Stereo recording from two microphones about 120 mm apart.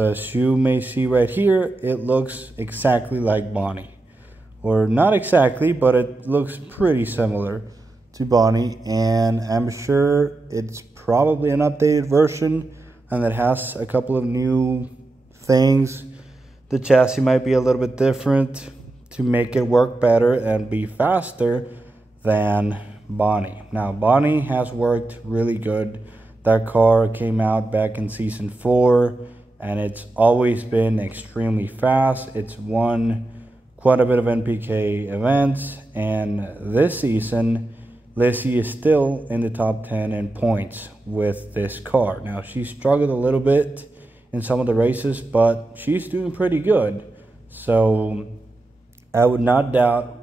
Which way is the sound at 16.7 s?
5° right (ahead or behind).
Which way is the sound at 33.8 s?
15° right (ahead or behind).